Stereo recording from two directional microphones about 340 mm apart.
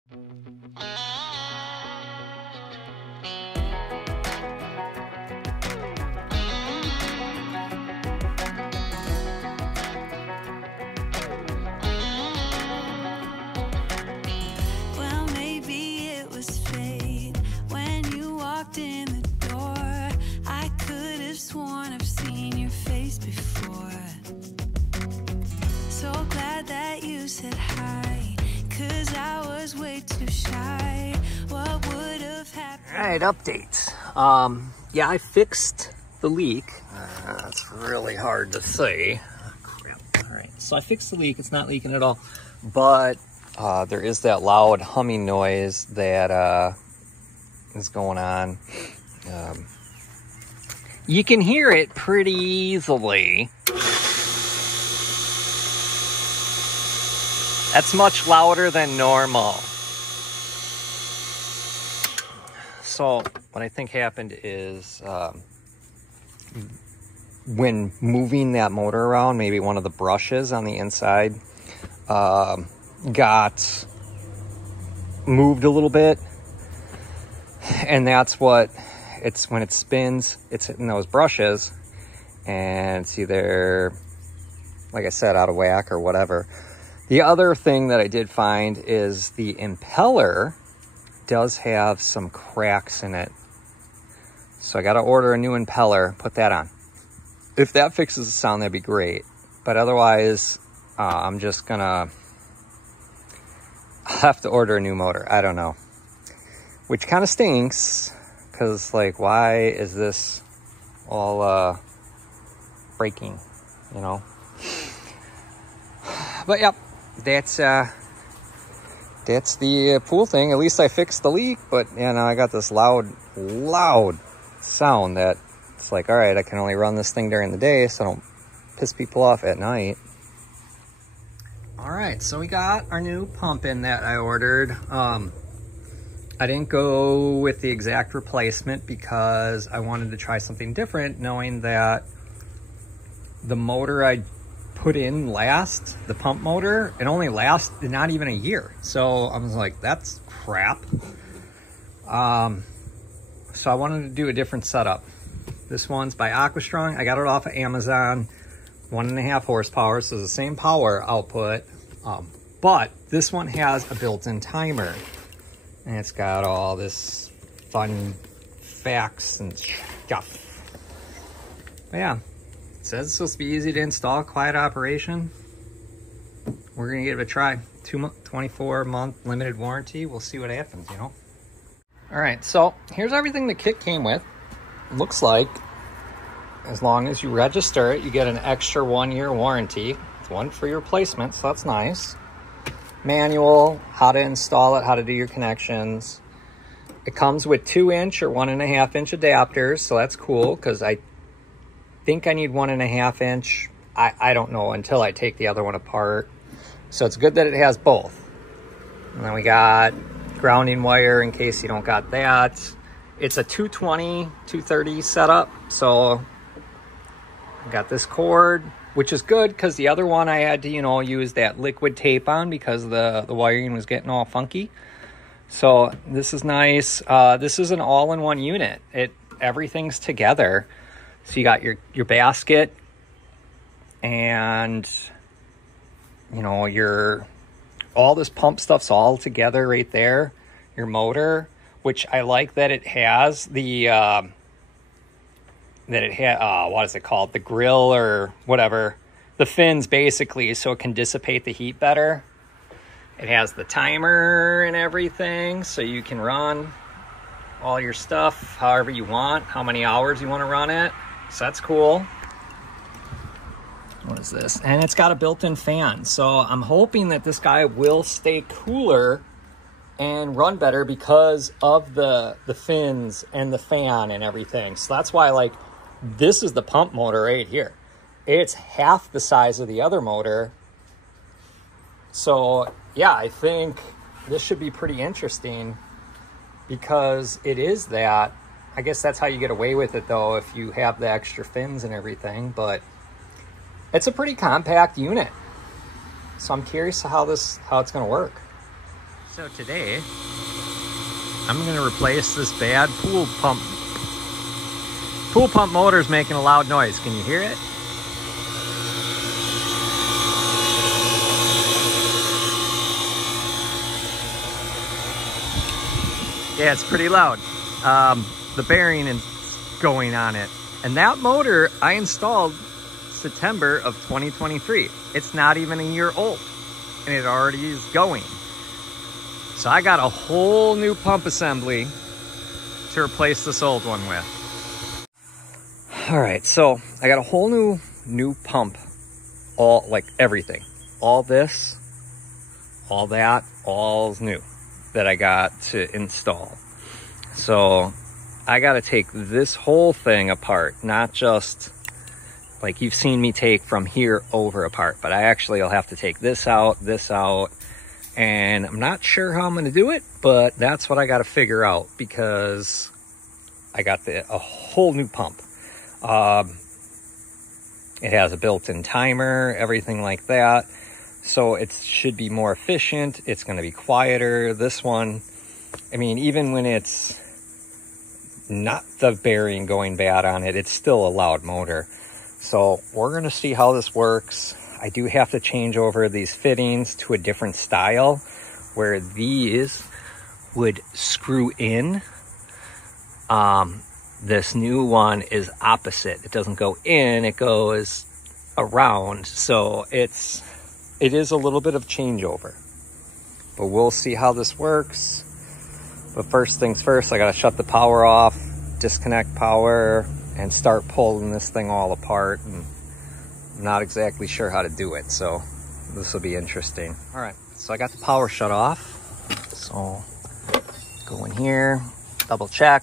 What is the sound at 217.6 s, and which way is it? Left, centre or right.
Speech, centre.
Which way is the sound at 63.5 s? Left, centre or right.
Centre.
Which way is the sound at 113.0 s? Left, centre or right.
Centre.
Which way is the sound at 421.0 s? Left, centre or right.
Centre.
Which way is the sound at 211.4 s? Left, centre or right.
Centre.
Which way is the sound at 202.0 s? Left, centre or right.
Centre.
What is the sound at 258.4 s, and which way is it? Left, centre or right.
Speech, centre.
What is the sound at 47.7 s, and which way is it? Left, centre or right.
Speech, centre.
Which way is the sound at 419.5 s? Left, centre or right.
Centre.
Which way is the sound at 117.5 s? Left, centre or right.
Centre.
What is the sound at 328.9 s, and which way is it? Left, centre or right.
Speech, centre.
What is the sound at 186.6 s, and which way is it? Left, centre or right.
Speech, centre.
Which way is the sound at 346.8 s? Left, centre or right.
Centre.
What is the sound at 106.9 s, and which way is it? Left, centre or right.
Speech, centre.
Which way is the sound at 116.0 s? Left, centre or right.
Centre.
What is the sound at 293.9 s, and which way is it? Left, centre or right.
Speech, centre.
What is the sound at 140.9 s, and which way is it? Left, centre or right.
Speech, centre.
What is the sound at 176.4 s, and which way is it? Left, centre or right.
Speech, centre.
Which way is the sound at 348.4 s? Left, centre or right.
Centre.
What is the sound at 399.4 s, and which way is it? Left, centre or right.
Speech, centre.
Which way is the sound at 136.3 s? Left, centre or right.
Centre.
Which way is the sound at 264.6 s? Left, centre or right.
Right.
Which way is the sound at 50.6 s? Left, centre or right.
Centre.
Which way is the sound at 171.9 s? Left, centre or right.
Centre.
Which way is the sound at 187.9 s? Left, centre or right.
Centre.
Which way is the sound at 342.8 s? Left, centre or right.
Centre.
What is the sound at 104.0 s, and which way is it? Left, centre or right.
Speech, centre.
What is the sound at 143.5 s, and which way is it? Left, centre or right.
Speech, centre.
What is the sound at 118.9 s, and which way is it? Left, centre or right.
Speech, centre.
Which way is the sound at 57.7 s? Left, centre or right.
Centre.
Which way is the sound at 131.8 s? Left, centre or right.
Centre.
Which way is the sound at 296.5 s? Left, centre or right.
Centre.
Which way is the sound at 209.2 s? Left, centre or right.
Centre.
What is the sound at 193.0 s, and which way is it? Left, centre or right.
A man's voice, centre.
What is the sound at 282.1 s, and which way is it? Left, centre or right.
Speech, centre.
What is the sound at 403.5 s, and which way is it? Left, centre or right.
Speech, centre.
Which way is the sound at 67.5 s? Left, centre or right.
Centre.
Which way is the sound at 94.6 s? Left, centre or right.
Centre.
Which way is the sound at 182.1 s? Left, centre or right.
Centre.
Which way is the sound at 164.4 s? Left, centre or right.
Centre.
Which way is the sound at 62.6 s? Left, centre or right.
Centre.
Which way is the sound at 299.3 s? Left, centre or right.
Centre.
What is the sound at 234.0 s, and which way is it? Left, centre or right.
Speech, centre.